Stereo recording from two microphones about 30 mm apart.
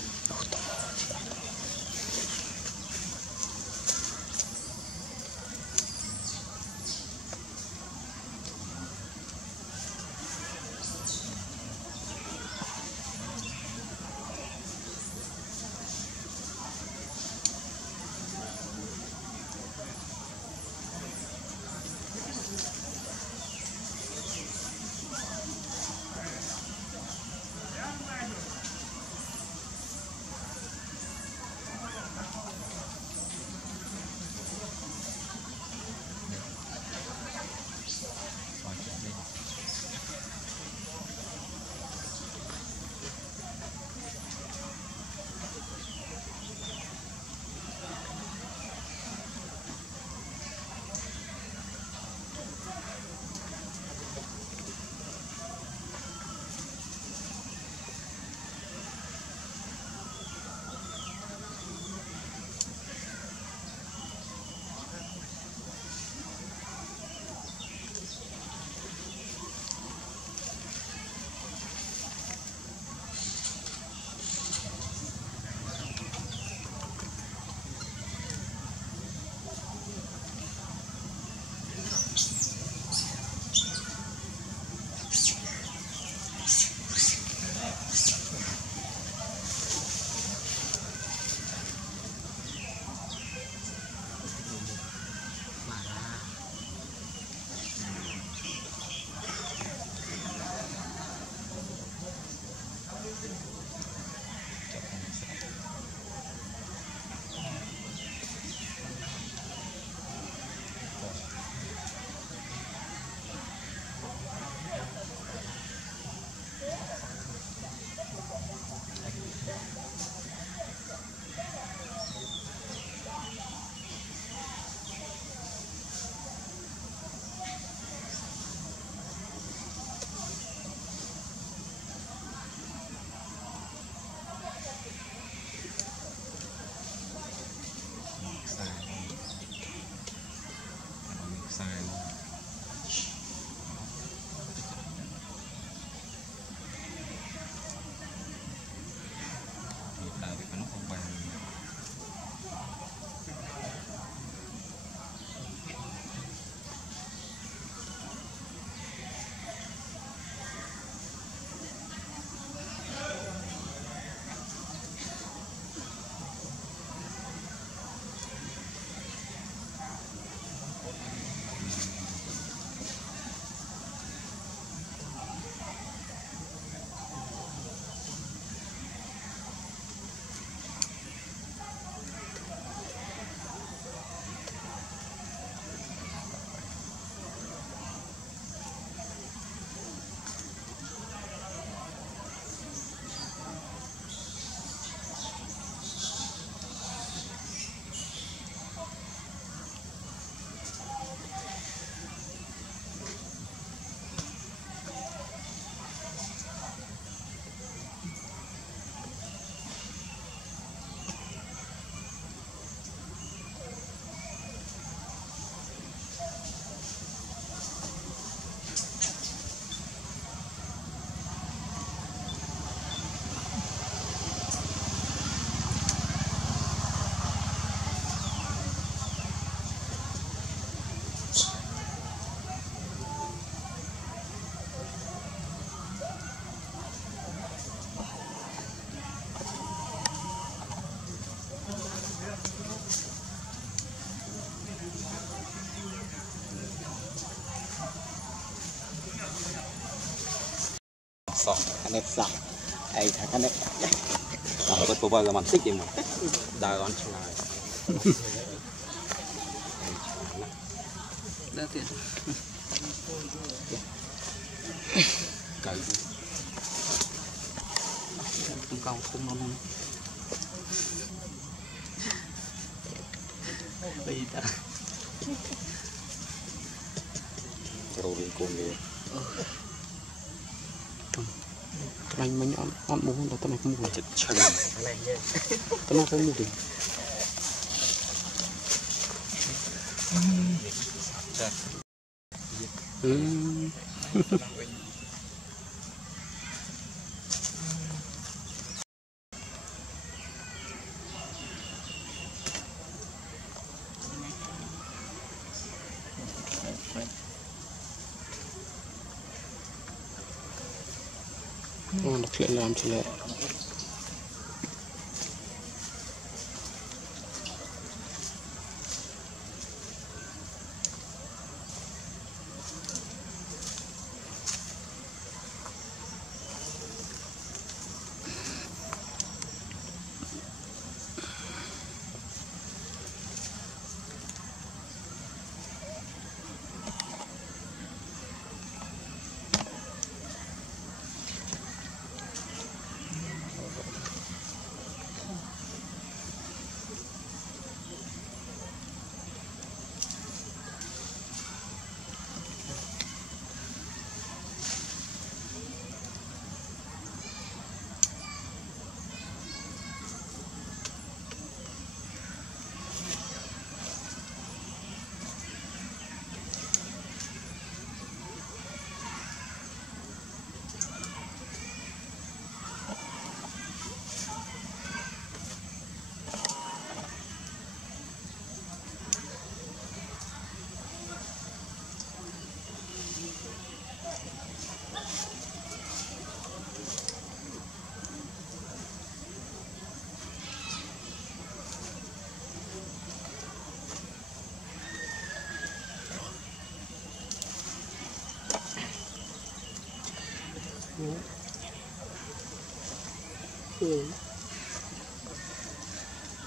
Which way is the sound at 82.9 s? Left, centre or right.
Centre.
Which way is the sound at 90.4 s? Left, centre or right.
Left.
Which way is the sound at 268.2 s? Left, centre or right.
Left.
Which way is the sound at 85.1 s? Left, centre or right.
Left.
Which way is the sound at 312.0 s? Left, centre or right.
Centre.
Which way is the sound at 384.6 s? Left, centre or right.
Centre.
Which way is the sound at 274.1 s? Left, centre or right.
Centre.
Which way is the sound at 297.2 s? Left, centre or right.
Centre.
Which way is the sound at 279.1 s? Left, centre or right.
Centre.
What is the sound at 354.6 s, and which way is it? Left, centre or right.
Boat, centre.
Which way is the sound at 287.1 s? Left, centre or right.
Left.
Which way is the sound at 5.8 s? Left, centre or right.
Right.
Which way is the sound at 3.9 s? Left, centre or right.
Right.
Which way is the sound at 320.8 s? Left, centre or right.
Right.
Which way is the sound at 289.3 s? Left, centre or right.
Left.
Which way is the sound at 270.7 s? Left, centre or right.
Left.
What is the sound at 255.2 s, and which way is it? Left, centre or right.
Speech, centre.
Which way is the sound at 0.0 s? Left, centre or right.
Left.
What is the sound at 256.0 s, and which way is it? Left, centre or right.
Bird, centre.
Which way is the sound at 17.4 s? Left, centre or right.
Left.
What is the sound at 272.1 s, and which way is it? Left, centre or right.
Music, right.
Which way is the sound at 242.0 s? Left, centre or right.
Left.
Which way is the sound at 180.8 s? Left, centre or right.
Left.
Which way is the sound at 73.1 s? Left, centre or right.
Left.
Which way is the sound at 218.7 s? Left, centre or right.
Centre.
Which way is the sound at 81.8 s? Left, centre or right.
Centre.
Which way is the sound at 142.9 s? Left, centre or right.
Left.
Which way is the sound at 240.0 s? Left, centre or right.
Left.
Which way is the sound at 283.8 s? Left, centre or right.
Centre.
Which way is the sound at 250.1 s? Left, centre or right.
Left.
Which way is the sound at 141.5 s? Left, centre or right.
Centre.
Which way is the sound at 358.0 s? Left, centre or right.
Right.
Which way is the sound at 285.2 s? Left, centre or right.
Left.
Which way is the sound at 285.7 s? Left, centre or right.
Centre.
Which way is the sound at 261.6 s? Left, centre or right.
Centre.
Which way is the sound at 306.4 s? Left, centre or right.
Right.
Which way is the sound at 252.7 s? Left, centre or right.
Right.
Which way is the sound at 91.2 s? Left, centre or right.
Left.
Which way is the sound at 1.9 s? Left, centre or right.
Centre.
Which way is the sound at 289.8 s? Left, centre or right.
Centre.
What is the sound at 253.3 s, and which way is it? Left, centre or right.
Speech, right.